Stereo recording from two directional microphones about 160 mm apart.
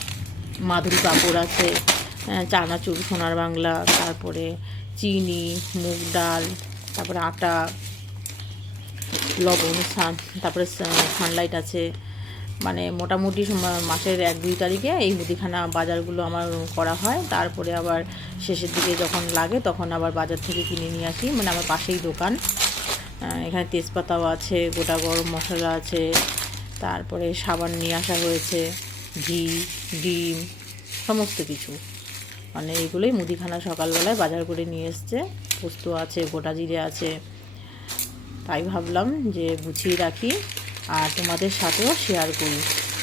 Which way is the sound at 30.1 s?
45° left (ahead or behind).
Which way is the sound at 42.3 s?
80° left.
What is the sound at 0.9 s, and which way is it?
Speech, 90° left.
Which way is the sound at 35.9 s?
5° right (ahead or behind).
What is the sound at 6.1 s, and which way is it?
Speech, centre (ahead or behind).